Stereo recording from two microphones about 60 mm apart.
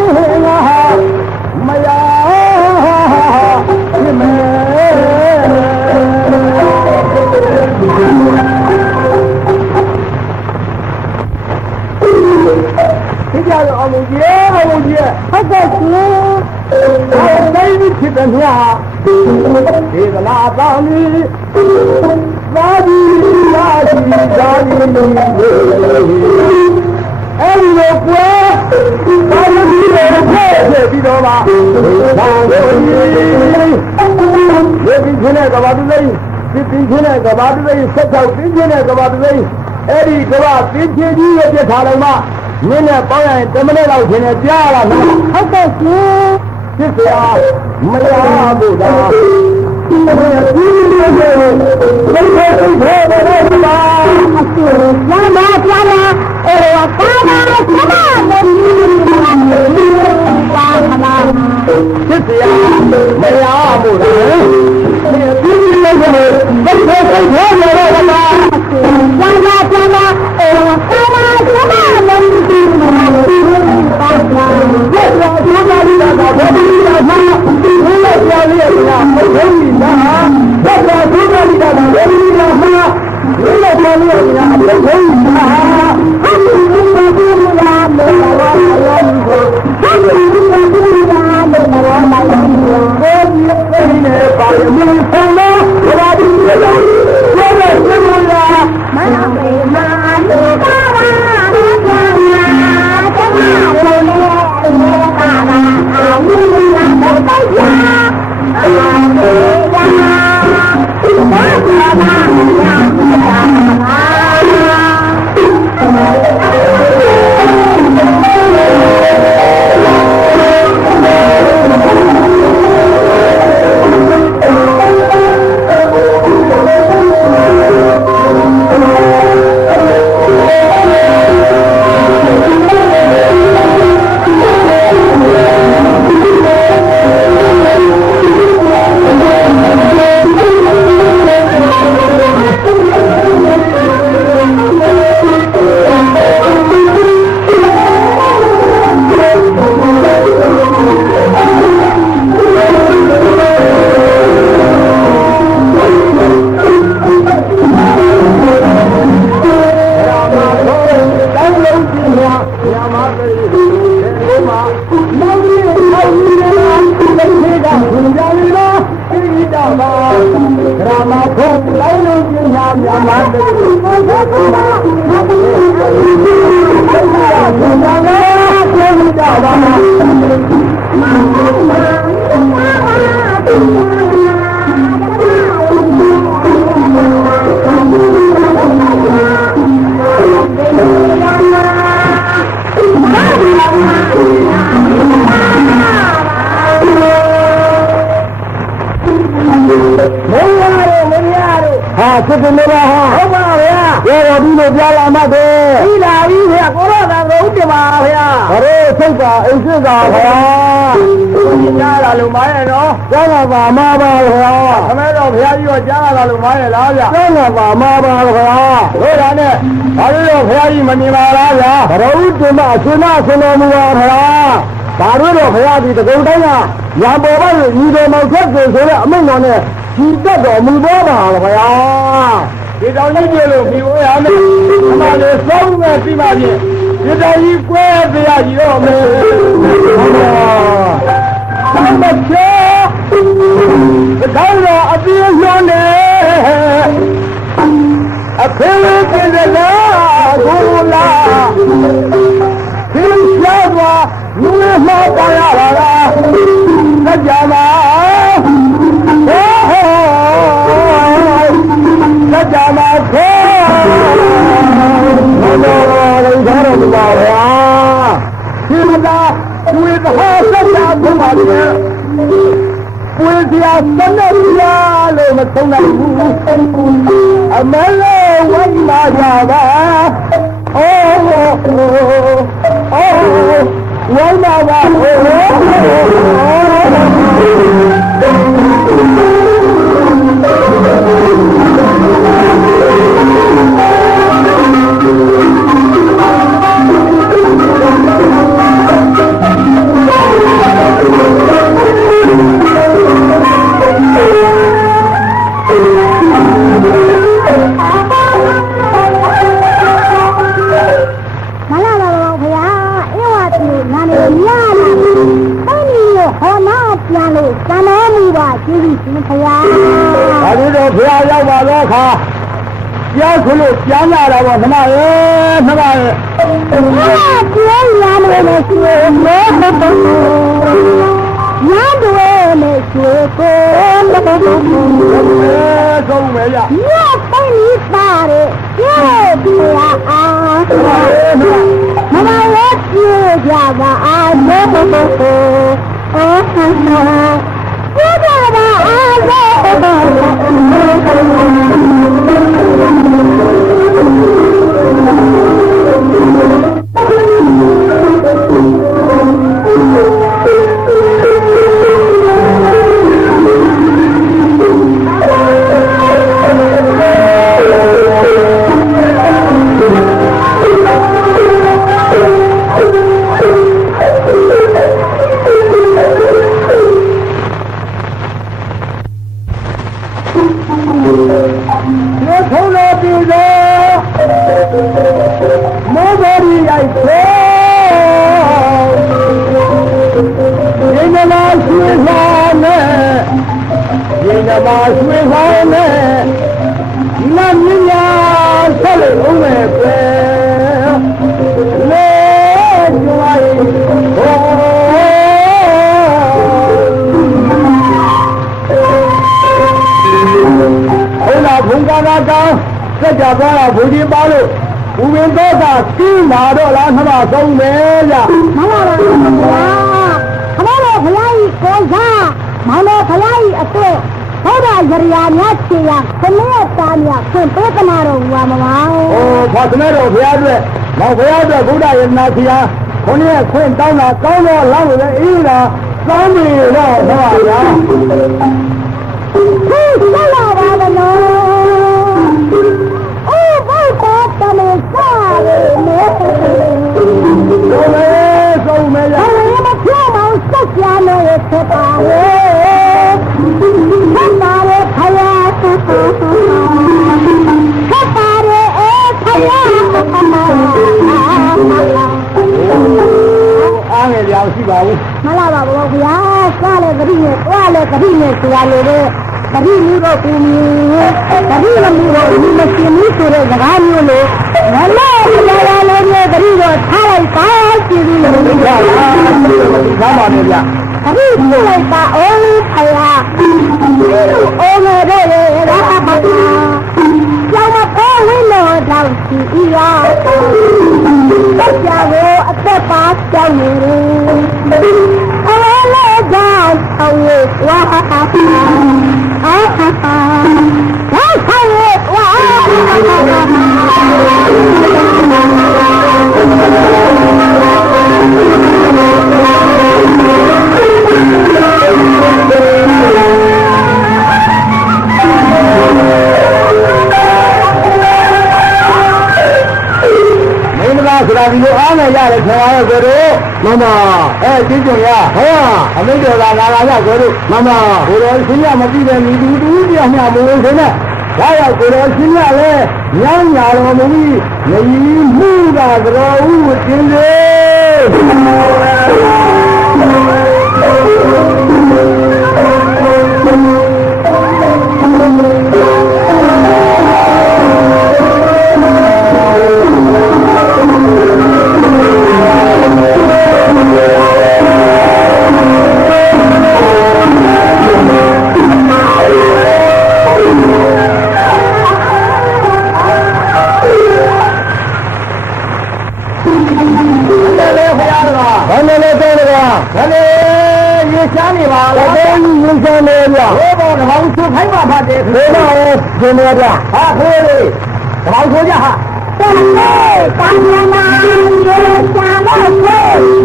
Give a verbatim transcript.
Eddie, go out, did you do your Talama? Minna, boy, and the minute out in a jar. How about you? This is my Buddha. Good to know how about yeah, we know Yalama there. We are here, all of them road to Maria. Hare Santa, is this our Jala Lumaya? Jala Mama, a man of here, you are Jala Lumaya, Jala Mama, where are they? I don't hear Manila, road to Masuna, Sonoma, Paru of Hayati, the Goldana, Yabo, you don't know what I'm on it. He does all move on. You don't need to look. You are not a song that you might hear. You don't need to wear the idea of me. I'm not sure. The color appears on there. Appearance in the Lagula. His lava, you are not Ayala. The Jama. With the horse of the with the son of the a mellow one my Java. Oh, oh, oh, one มาลาเราพยาเอวาตุงานเลยยาลาไม่มีหอนาปยาเลยจะแน่มีว่าชีวิตมันพยาตอนนี้เราพยายามมาแล้วค่ะยาคุลุยาหน้าเราบอกทำไมเอ๊ะทำไมเอ๊ะเจ้ายาเลยไม่ช่วยเลยยาด้วยไม่ช่วยกูเอ๊ะก็ไม่ยายาไปนี่ตาเลยเย้พี่ยาอาทำไมเอ๊ะเจ้ายาบ้าอาโม่โอ้โหโอ้โหเจ้าบ้าอาโม่จะว่าผู้ที่บ้าลูกผู้เป็นตัวตาขี้หนาด้วยแล้วทำไมส่งเมียมาแล้วทำไมเราพยายโกยามาเราพยายอัตโตเขาได้ยริยาเนี่ยเชียร์คนนี้ตาเนี่ยคนเปิดมาเราว่ามาโอ้พอสมัยเราพยายด้วยเราพยายด้วยผู้ได้ยินนาทีอ่ะคนนี้คนตั้งหน้าก้าวหน้าล้างเลยอีน่ะสามีเราทำไมอ่ะเฮ้ยไม่รอว่าบ้านน้องTama sa mo. Ole so me ya. Ole ma phyo ma sa kya no ye se pa ye. Sa re phaya. Sa re e phaya. A nge liao shi ba bu. Ma la ba bo bya. Sa le gari ne, twa le gari ne swa le de. Tadi ni ro ku ni, tadi ni ro ni mesti ni sure jagan ni lo. Wala wala lo ni tadi ro thalai ka chi ni lo. Nama ni dia. Tadi thalai ka ol thaya. O me ro ye ra pa pa. Yang ma ko wi lo dau chi ya. Ya wo atte pa chau ni. Ala lo dan au wa ha ha. Ah ah ah. Wah wah wah. Sudah dulu aneh ya, saya guru, mama, eh cincin ya, ya, kami juga nggak ada guru, mama, guru sini mesti dia itu itu dia hanya guru sini, saya guru sini le, yang yang mami, ni muda guru sini. Semuanya, aku ni, kau saja. Tapi, kami nak bersama.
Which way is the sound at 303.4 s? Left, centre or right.
Right.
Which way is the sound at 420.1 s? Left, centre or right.
Right.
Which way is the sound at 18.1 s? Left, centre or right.
Right.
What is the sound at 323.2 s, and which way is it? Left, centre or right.
A man's voice, right.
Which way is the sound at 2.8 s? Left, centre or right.
Right.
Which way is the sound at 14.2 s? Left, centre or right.
Right.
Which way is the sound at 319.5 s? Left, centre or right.
Right.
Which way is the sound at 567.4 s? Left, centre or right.
Right.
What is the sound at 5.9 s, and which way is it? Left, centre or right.
Music, right.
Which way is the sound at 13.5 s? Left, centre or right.
Right.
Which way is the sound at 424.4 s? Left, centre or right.
Right.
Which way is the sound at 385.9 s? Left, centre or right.
Right.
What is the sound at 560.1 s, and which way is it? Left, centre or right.
Music, right.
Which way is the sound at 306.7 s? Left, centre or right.
Right.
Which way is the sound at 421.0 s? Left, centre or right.
Right.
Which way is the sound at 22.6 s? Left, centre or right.
Right.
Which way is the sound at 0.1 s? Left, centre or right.
Right.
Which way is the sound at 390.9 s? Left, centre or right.
Right.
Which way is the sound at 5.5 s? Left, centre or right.
Right.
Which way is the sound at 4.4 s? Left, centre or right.
Right.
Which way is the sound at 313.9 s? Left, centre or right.
Right.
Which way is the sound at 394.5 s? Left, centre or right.
Right.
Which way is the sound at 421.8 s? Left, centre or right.
Right.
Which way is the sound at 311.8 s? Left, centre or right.
Right.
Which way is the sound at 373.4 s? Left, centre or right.
Right.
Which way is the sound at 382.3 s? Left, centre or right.
Right.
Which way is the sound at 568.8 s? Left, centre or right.
Right.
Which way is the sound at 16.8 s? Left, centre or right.
Right.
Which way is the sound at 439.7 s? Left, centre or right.
Right.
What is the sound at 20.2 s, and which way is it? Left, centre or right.
Music, right.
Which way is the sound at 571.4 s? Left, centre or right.
Right.